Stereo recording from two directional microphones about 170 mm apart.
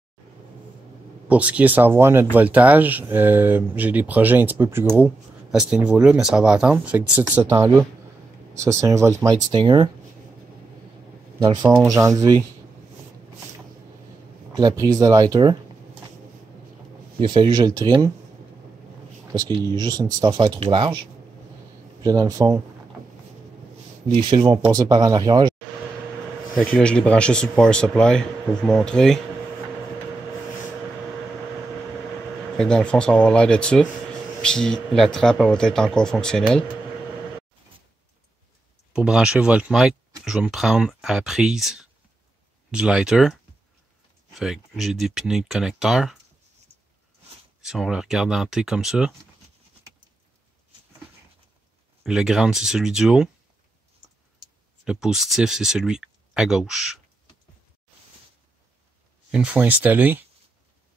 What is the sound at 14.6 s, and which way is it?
Speech, 20° right (ahead or behind).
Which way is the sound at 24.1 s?
30° right (ahead or behind).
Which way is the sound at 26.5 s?
5° left (ahead or behind).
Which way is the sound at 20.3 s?
30° right (ahead or behind).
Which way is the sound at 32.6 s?
5° left (ahead or behind).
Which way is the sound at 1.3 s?
10° right (ahead or behind).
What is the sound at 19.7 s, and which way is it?
Speech, 25° right (ahead or behind).